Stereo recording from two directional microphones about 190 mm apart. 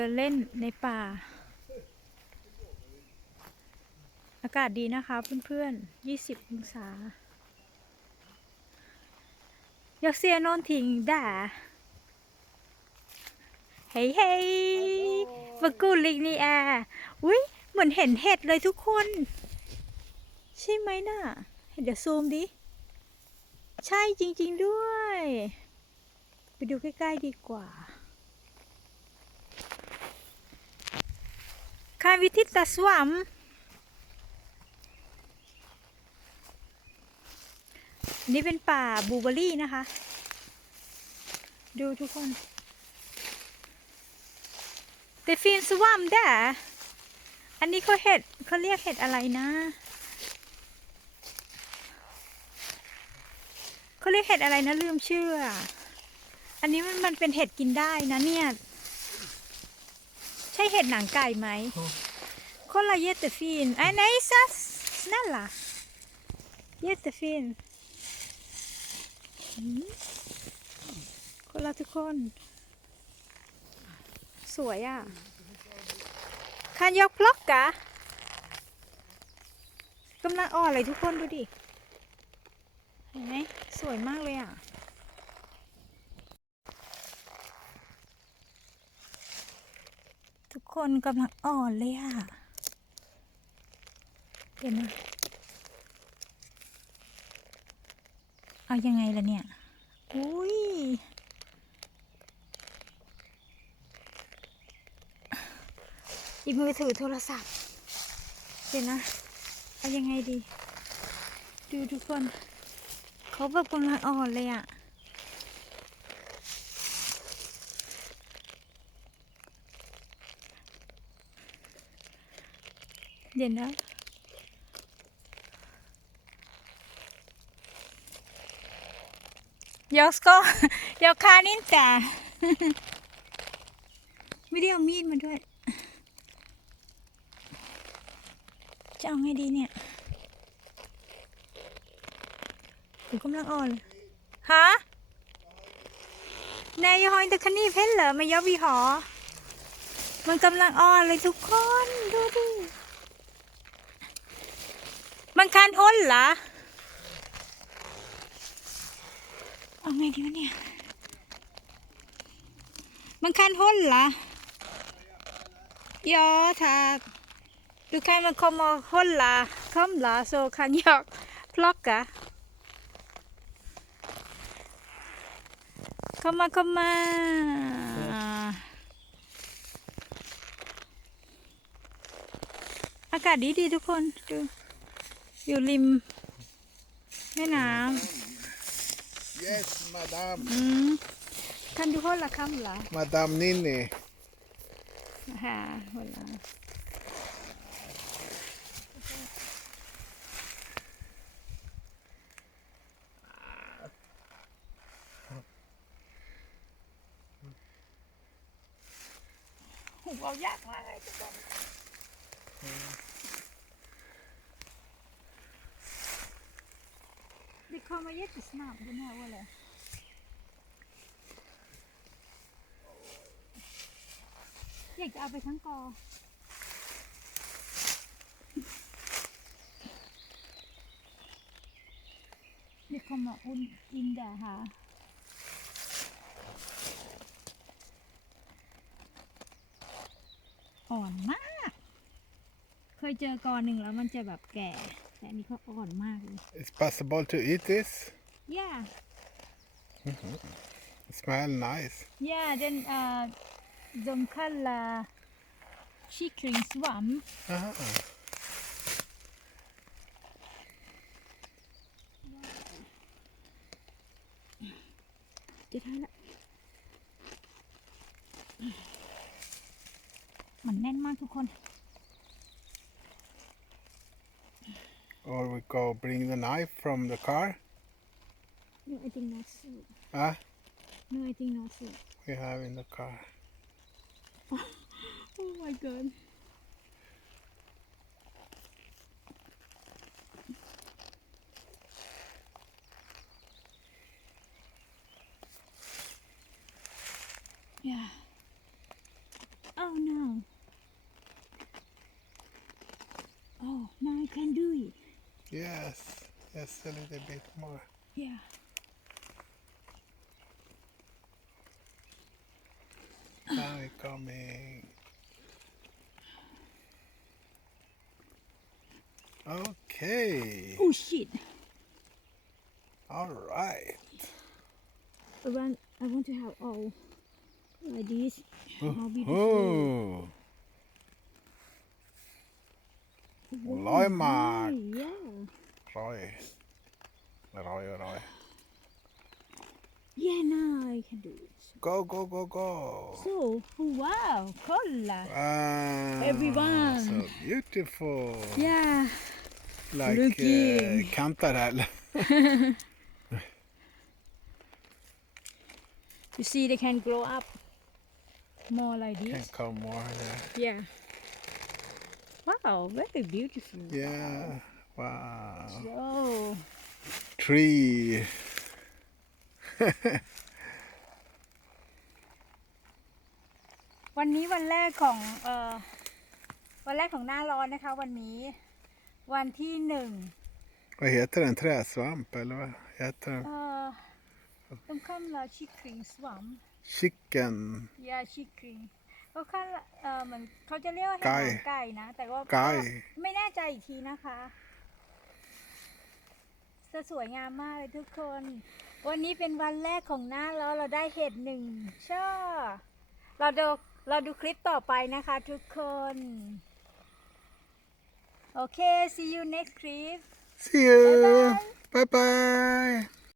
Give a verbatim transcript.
เดินเล่นในป่าอากาศดีนะคะเพื่อนๆยี่สิบองศาJag ser någonting där. Hej hej! Vad gullig ni är. อุ๊ยเหมือนเห็นเห็ดเลยทุกคนใช่ไหมน่ะเดี๋ยวซูมดิใช่จริงๆด้วยไปดูใกล้ๆดีกว่าKan vi titta svamp?นี่เป็นป่าบลูเบอร์รี่นะคะดูทุกคน Det finns svamp där อันนี้เขาเห็ดเขาเรียกเห็ดอะไรนะเขาเรียกเห็ดอะไรนะลืมชื่ออันนี้มันมันเป็นเห็ดกินได้นะเนี่ยใช่เห็ดหนังไก่ไหมคนละเยตฟินไอ้ไหนซัสนั่นล่ะเยตฟินคนละทุกคนสวยอ่ะคันยกพล็อกกะกำลังอ่อนเลยทุกคนดูดิเห็นไหมสวยมากเลยอ่ะทุกคนกำลังอ่อนเลยอ่ะเห็นไหมเอายังไงล่ะเนี่ยอุ้ยหยิบมือถือโทรศัพท์เดี๋ยวนะเอายังไงดีดูทุกคนเขาแบบกำลังอ่อนเลยอ่ะเดี๋ยวนะJag ska, jag kan inte ไม่ได้เอามีดมาด้วยจะเอาไงดีเนี่ยผมกำลังอ่อนฮะ Nej jag har inte kniv heller men jag vill ha มันกำลังอ่อนเลยทุกคนดูดิมันคันทนเหรอเอาไงดีวะเนี่ยมันคันทนเหรอยอถ้าดูใครมันคอมทนเหรอคอมเหรอโซคันยอกพล็อกกะเข้ามาเข้ามาอากาศดีดีทุกคนดูอยู่ริมแม่น้ำYes, madam. Mm. Kan du hålla kamla? Madam Ninni. Här, hålla. หุบเอายากมากเลยทุกคนDet kommer jättesnabbt den här ålen. Jag ska arbeta en kå. Det kommer in där här.อ่อนมากเคยเจอกอหนึ่งแล้วมันจะแบบแก่แต่อันนี้เขาอ่อนมากเลย It's possible to eat this? Yeah. Mm-hmm. It smells nice. Yeah, then uh, de kallar kycklingsvamp. Aha. Det här ärมันแน่นมากทุกคน Or we go bring the knife from the car. No, I think not so. Ah? No, I think not so. We have in the car. Oh my god. Yeah. Oh no. Oh, now I can do it. Yes, just a little bit more. Yeah. Now it's coming. Okay. Oh shit. All right. I want, I want to have all like this. Oh. Lôi mà rồi rồi rồi yeah now I can do it go go go go so wow kolla wow, everyone so beautiful yeah like uh, kantarell you see they can grow up more like this can come more there. Yeah. Wow, very beautiful. Yeah, wow. So, tree.วันนี้วันแรกของเอ่อวันแรกของหน้าร้อนนะคะวันนี้วันที่หนึ่ง Vad heter den? Träsvamp eller vad heter den? Uh, de kallar kycklingsvamp. Chicken. Ja, kyckling.เขาขั้นเอ่อเหมือนเขาจะเรียกว่าเห็ดหางไก่นะแต่ว่าไม่แน่ใจอีกทีนะคะจะสวยงามมากเลยทุกคนวันนี้เป็นวันแรกของหน้าแล้วเราได้เห็ดหนึ่งช่อเราดูเราดูคลิปต่อไปนะคะทุกคนโอเค see you next clip see you bye bye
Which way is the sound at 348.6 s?
55° left (ahead or behind).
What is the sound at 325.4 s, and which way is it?
Speech, 20° left (ahead or behind).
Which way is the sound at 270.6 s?
30° left (ahead or behind).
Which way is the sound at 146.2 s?
30° left (ahead or behind).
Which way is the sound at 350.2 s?
60° left (ahead or behind).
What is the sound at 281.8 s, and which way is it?
Speech, 35° left (ahead or behind).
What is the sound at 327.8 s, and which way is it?
Speech, 30° left (ahead or behind).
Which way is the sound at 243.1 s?
35° left (ahead or behind).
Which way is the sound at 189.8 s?
25° left (ahead or behind).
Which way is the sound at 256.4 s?
5° left (ahead or behind).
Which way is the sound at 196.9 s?
35° left (ahead or behind).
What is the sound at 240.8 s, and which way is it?
Speech, 30° left (ahead or behind).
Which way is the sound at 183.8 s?
5° right (ahead or behind).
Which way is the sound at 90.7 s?
10° left (ahead or behind).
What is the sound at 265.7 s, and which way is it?
Speech, 30° left (ahead or behind).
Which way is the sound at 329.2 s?
5° left (ahead or behind).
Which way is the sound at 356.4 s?
50° left (ahead or behind).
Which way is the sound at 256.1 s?
25° left (ahead or behind).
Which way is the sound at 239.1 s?
25° left (ahead or behind).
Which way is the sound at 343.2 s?
25° left (ahead or behind).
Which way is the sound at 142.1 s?
15° left (ahead or behind).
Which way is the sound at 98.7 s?
10° left (ahead or behind).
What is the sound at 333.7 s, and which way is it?
Speech, 10° left (ahead or behind).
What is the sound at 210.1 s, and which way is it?
Speech, 5° left (ahead or behind).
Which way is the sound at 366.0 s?
45° left (ahead or behind).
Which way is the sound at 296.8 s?
5° left (ahead or behind).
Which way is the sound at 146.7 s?
15° left (ahead or behind).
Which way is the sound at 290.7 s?
45° left (ahead or behind).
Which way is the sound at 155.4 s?
5° left (ahead or behind).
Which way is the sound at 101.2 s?
30° left (ahead or behind).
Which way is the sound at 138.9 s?
25° left (ahead or behind).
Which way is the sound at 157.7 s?
15° left (ahead or behind).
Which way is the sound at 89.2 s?
10° right (ahead or behind).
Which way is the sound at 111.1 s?
5° left (ahead or behind).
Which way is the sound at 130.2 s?
15° left (ahead or behind).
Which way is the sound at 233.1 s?
35° left (ahead or behind).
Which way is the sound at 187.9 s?
55° left (ahead or behind).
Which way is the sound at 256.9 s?
25° left (ahead or behind).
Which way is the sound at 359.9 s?
55° left (ahead or behind).